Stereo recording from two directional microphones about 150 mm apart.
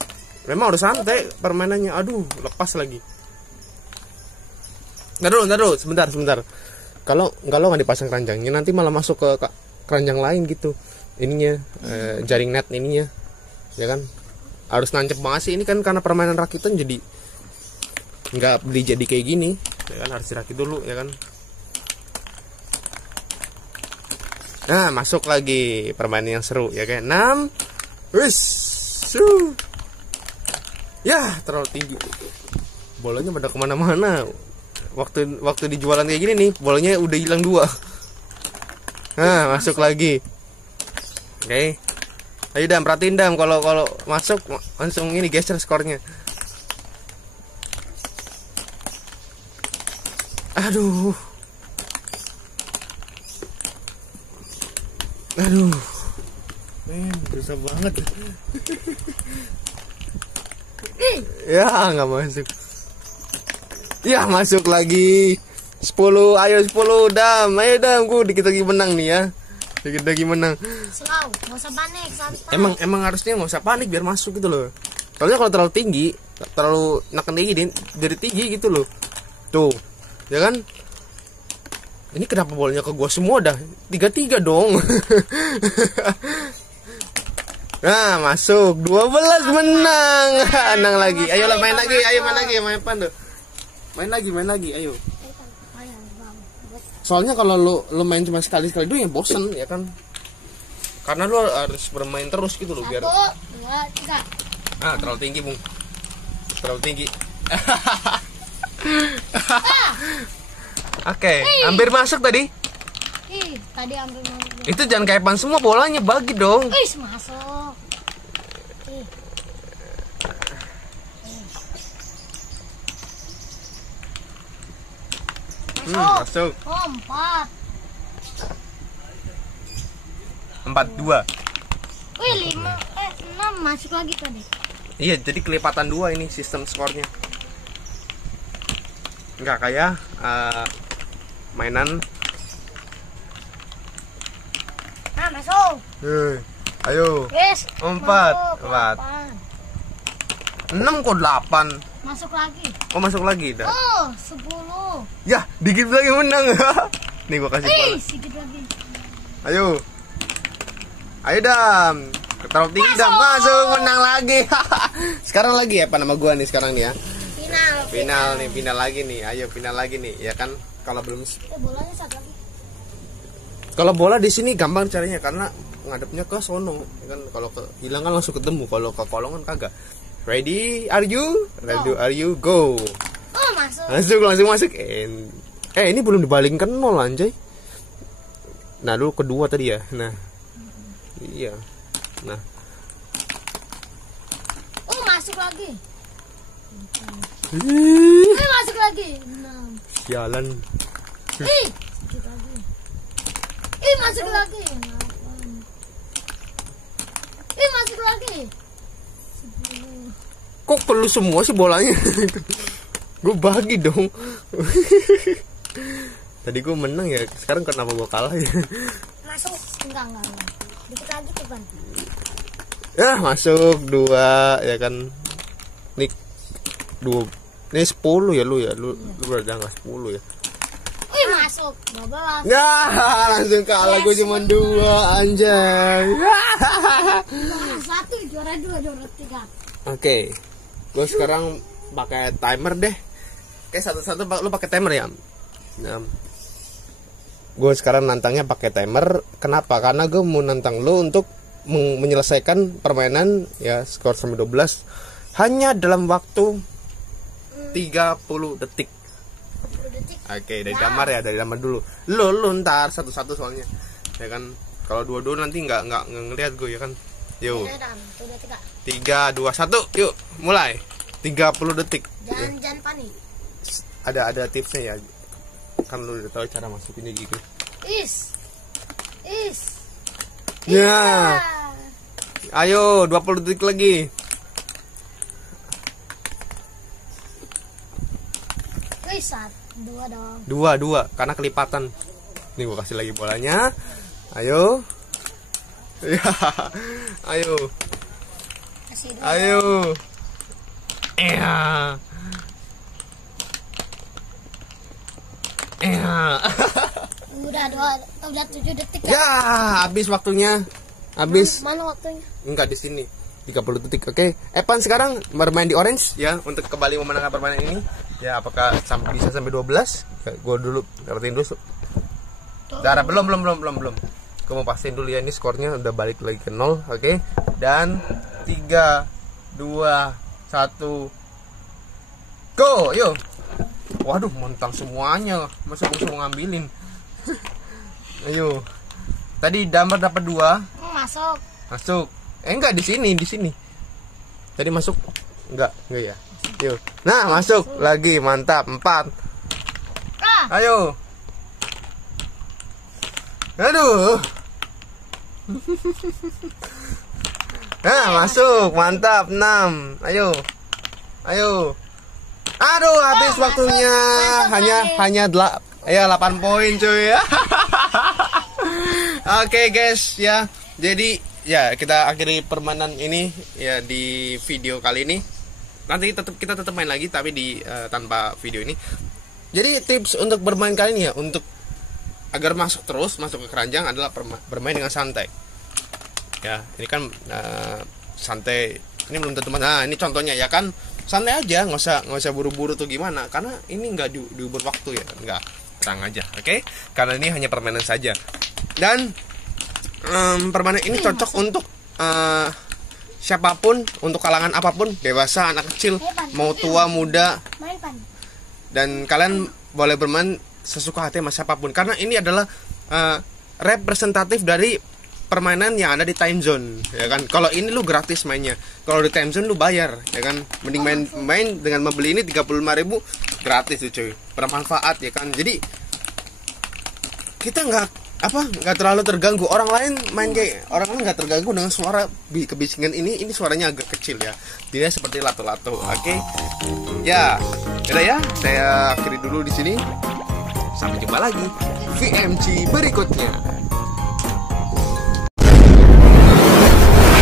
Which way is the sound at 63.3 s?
15° right (ahead or behind).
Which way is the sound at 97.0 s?
35° left (ahead or behind).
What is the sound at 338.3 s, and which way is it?
Speech, 30° right (ahead or behind).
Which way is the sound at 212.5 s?
Centre (ahead or behind).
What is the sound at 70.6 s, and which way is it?
A man's voice, centre (ahead or behind).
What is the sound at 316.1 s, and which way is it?
Speech, centre (ahead or behind).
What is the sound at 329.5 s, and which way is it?
Speech, 15° right (ahead or behind).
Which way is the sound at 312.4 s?
20° left (ahead or behind).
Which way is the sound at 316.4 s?
15° right (ahead or behind).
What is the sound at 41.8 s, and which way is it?
Typing, 15° right (ahead or behind).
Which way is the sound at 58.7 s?
45° left (ahead or behind).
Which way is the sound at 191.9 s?
15° right (ahead or behind).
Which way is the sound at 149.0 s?
80° right.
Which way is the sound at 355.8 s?
25° right (ahead or behind).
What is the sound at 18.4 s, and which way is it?
Speech, 75° left (ahead or behind).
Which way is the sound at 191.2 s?
5° left (ahead or behind).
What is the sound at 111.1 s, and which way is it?
Speech, centre (ahead or behind).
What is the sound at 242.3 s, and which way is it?
Speech, 15° left (ahead or behind).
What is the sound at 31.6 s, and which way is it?
Speech, centre (ahead or behind).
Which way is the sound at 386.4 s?
Centre (ahead or behind).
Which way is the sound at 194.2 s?
15° right (ahead or behind).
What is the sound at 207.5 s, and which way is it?
A child's voice, 35° right (ahead or behind).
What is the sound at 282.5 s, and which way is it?
Speech, 5° left (ahead or behind).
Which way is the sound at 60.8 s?
15° right (ahead or behind).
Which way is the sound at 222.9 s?
15° left (ahead or behind).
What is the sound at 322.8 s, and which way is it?
Speech, 20° right (ahead or behind).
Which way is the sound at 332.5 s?
20° right (ahead or behind).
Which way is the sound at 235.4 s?
25° left (ahead or behind).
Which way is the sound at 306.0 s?
5° left (ahead or behind).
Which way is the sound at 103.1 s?
65° right (ahead or behind).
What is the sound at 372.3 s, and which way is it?
A man's voice, 25° right (ahead or behind).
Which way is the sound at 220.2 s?
15° right (ahead or behind).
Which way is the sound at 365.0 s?
5° left (ahead or behind).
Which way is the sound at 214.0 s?
5° left (ahead or behind).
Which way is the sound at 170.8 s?
20° left (ahead or behind).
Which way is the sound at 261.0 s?
15° left (ahead or behind).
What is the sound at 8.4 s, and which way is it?
A man's voice, 25° right (ahead or behind).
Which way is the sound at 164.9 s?
15° left (ahead or behind).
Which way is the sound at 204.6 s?
Centre (ahead or behind).